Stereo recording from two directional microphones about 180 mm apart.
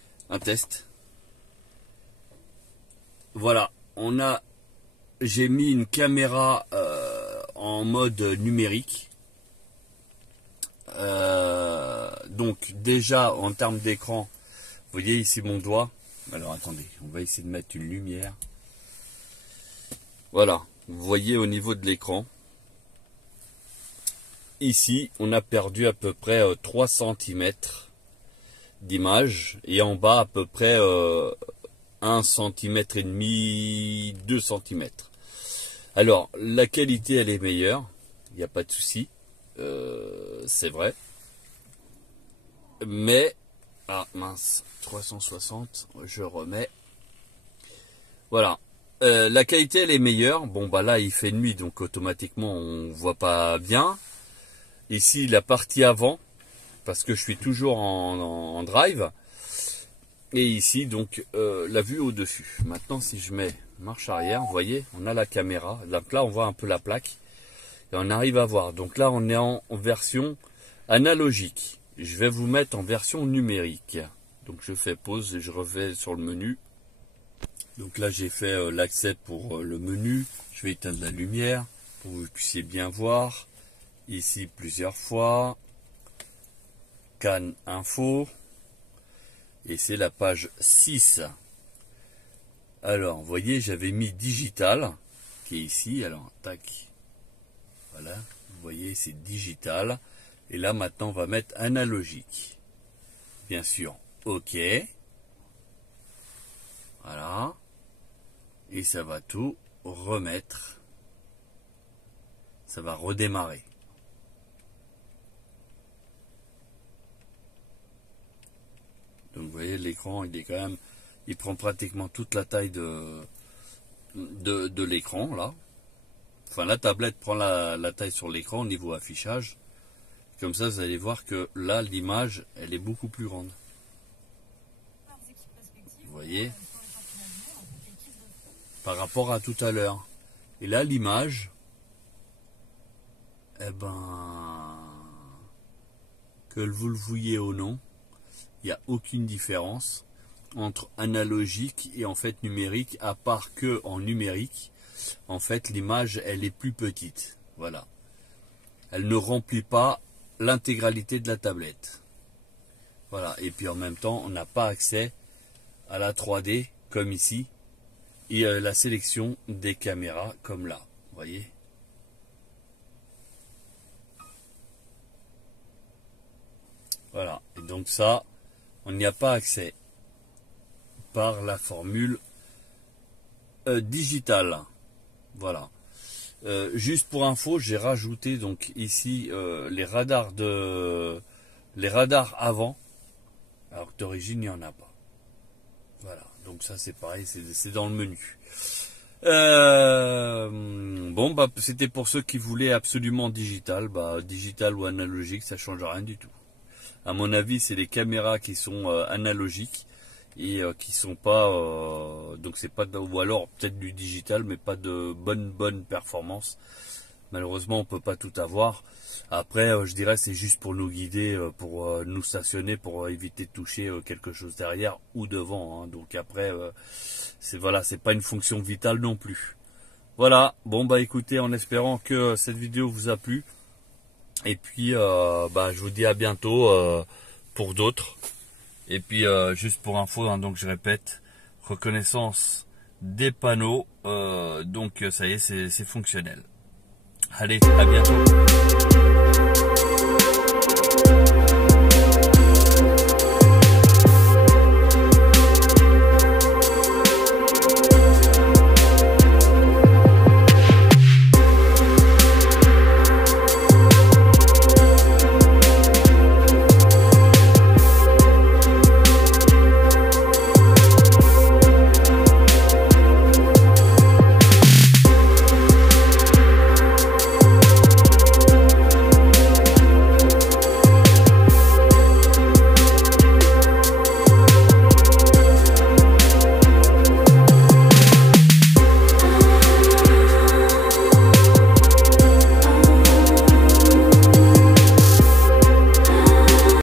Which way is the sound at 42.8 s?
25° left (ahead or behind).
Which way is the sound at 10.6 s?
25° left (ahead or behind).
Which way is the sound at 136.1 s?
20° left (ahead or behind).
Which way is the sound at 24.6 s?
25° left (ahead or behind).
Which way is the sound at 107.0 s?
15° left (ahead or behind).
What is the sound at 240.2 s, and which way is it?
Speech, 10° left (ahead or behind).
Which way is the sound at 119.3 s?
15° left (ahead or behind).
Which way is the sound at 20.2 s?
25° left (ahead or behind).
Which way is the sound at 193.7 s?
15° left (ahead or behind).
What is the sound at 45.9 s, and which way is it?
Speech, 20° left (ahead or behind).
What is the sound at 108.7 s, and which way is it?
A man's voice, 15° left (ahead or behind).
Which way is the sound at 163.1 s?
20° left (ahead or behind).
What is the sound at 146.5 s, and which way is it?
A man's voice, 20° left (ahead or behind).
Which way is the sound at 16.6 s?
10° left (ahead or behind).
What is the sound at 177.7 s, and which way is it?
Speech, 20° left (ahead or behind).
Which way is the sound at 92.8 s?
15° left (ahead or behind).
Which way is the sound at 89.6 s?
15° left (ahead or behind).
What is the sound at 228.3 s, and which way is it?
Speech, 15° left (ahead or behind).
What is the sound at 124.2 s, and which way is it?
Speech, 15° left (ahead or behind).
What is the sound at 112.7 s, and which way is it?
A man's voice, 15° left (ahead or behind).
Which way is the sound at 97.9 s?
15° left (ahead or behind).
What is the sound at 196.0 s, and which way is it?
Speech, 20° left (ahead or behind).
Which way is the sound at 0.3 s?
20° left (ahead or behind).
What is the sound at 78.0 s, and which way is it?
A man's voice, 15° left (ahead or behind).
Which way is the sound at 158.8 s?
20° left (ahead or behind).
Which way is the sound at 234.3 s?
20° left (ahead or behind).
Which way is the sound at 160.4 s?
20° left (ahead or behind).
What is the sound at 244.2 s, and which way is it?
Speech, 10° left (ahead or behind).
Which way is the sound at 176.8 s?
20° left (ahead or behind).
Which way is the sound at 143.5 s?
20° left (ahead or behind).